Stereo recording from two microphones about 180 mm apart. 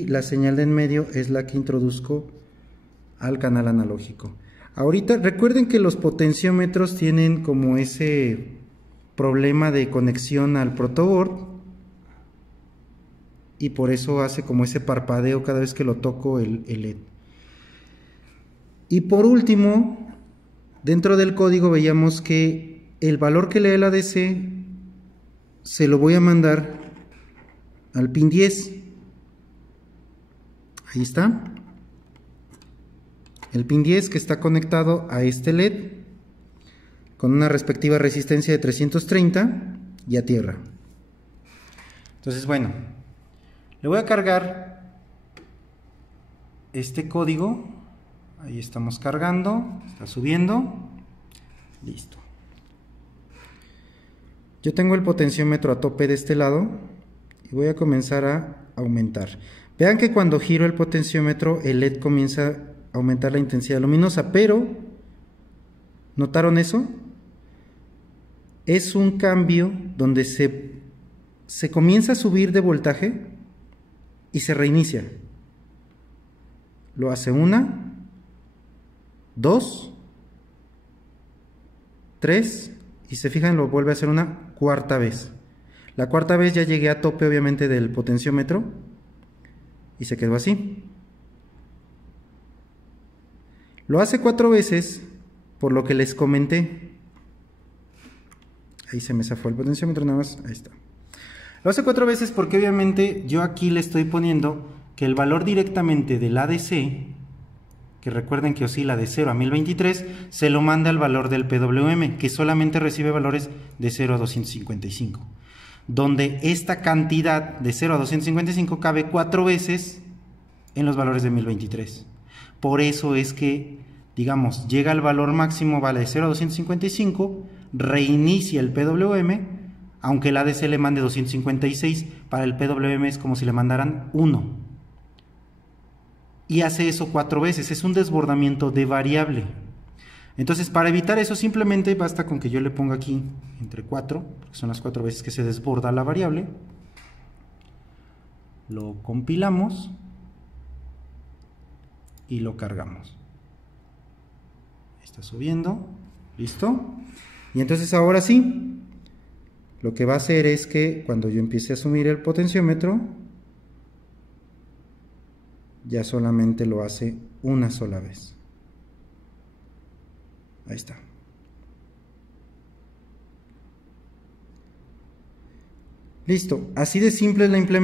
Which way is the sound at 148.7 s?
10° left (ahead or behind).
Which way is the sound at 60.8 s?
10° left (ahead or behind).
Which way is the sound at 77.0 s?
10° left (ahead or behind).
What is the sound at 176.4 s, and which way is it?
Speech, 10° left (ahead or behind).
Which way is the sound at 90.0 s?
10° left (ahead or behind).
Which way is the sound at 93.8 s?
10° left (ahead or behind).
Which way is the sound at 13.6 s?
10° left (ahead or behind).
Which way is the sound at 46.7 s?
10° left (ahead or behind).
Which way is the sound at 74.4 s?
15° left (ahead or behind).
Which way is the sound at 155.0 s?
5° left (ahead or behind).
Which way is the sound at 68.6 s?
15° left (ahead or behind).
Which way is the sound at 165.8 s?
10° left (ahead or behind).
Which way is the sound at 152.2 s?
5° left (ahead or behind).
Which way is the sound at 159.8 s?
10° left (ahead or behind).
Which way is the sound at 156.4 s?
10° left (ahead or behind).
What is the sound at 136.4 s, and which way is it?
A man's voice, 5° left (ahead or behind).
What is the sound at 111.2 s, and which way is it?
A man's voice, 5° left (ahead or behind).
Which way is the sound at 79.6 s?
25° left (ahead or behind).